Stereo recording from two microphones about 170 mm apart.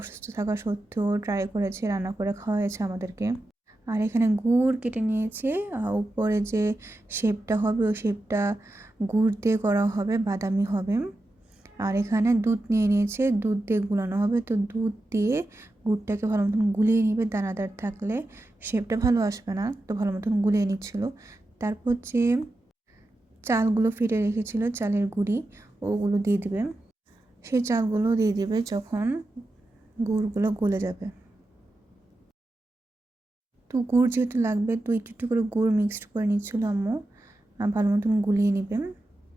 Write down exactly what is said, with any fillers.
অসুস্থ থাকা সত্ত্বেও ট্রাই করেছে, রান্না করে খাওয়াইছে আমাদেরকে। আর এখানে গুড় কেটে নিয়েছে, উপরে যে শেপটা হবে ওই শেপটা গুড় দিয়ে করা হবে, বাদামি হবে। আর এখানে দুধ নিয়ে নিয়েছে, দুধ দিয়ে গুলানো হবে। তো দুধ দিয়ে গুড়টাকে ভালো মতন গুলিয়ে নিবে, দানাদার থাকলে শেপটা ভালো আসবে না, তো ভালো মতন গুলিয়ে নিচ্ছিল। তারপর যে চালগুলো ফিটে রেখেছিল, চালের গুঁড়ি, ওগুলো দিয়ে দিবে। সেই চালগুলো দিয়ে দিবে যখন গুড়গুলো গলে যাবে। তো গুড় যেহেতু লাগবে, তো একটু একটু করে গুড় মিক্সড করে নিচ্ছিল আম্মু, ভালো মতন গুলিয়ে নেবে।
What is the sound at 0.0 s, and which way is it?
A woman's voice, 15° right (ahead or behind).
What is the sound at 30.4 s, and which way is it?
A woman's voice, 15° right (ahead or behind).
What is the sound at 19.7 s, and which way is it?
A woman's voice, 15° right (ahead or behind).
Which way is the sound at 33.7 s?
15° right (ahead or behind).